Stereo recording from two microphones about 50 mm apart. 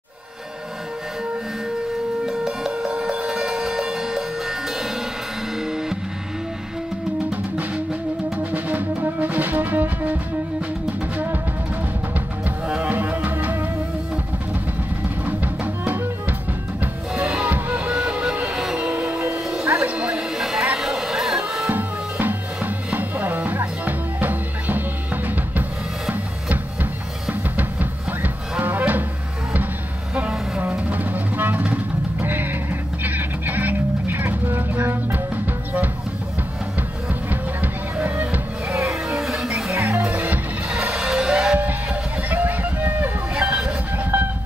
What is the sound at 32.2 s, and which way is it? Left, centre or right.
Music, right.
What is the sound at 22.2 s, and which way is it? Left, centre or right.
Music, right.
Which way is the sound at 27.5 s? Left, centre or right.
Right.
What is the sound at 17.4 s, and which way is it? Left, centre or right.
Music, right.